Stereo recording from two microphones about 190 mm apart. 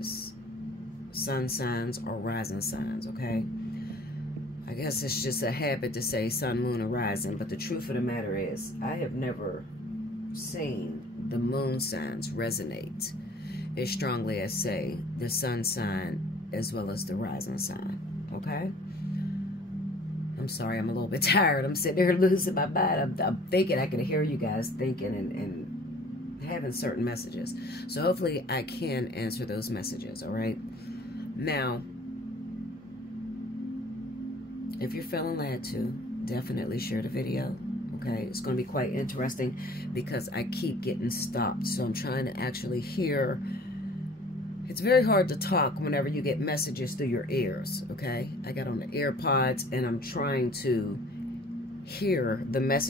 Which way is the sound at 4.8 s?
55° left (ahead or behind).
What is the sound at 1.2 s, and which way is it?
Speech, 55° left (ahead or behind).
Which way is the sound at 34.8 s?
55° left (ahead or behind).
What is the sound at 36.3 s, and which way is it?
Speech, 55° left (ahead or behind).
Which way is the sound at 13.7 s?
55° left (ahead or behind).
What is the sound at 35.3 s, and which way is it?
Music, 55° left (ahead or behind).